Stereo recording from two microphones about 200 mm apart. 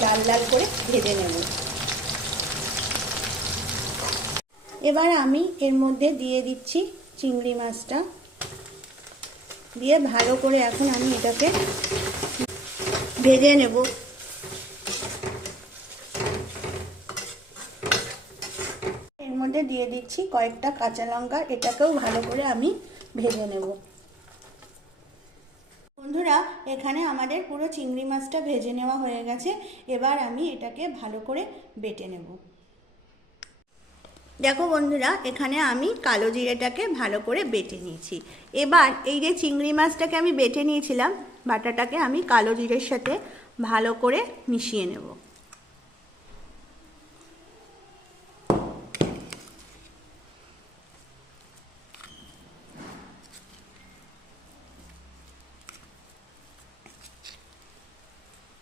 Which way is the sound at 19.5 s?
15° right (ahead or behind).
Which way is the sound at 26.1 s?
35° right (ahead or behind).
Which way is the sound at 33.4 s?
65° left (ahead or behind).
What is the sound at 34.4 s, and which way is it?
A woman's voice, centre (ahead or behind).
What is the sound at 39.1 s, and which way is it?
A woman's voice, 5° right (ahead or behind).